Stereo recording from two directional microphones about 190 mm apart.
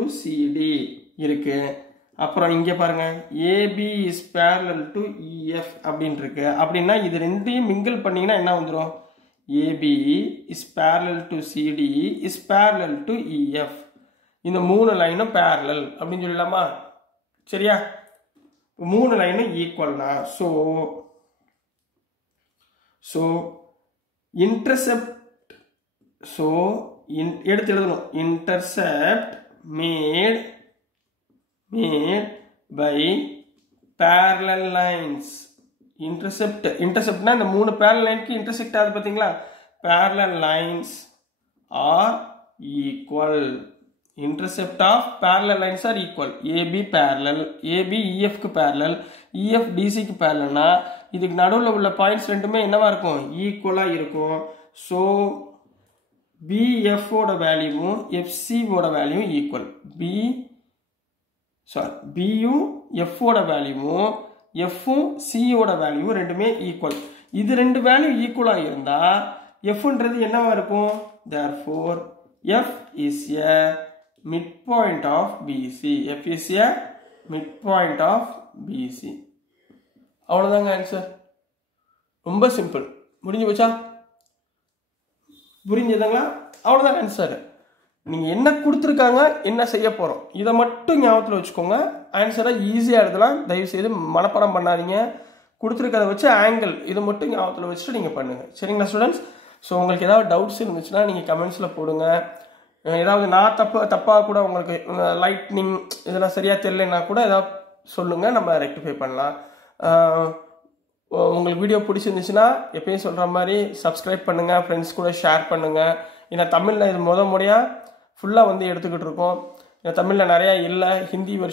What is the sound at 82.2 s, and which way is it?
Speech, 30° left (ahead or behind).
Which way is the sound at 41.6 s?
40° left (ahead or behind).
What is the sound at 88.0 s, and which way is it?
Speech, 15° left (ahead or behind).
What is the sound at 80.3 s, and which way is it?
Speech, 30° left (ahead or behind).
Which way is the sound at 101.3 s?
25° left (ahead or behind).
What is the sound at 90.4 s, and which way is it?
Speech, 35° left (ahead or behind).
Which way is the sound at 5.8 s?
45° left (ahead or behind).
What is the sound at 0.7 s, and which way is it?
Speech, 45° left (ahead or behind).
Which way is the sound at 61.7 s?
45° left (ahead or behind).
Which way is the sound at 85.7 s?
40° left (ahead or behind).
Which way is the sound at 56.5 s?
45° left (ahead or behind).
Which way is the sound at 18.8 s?
45° left (ahead or behind).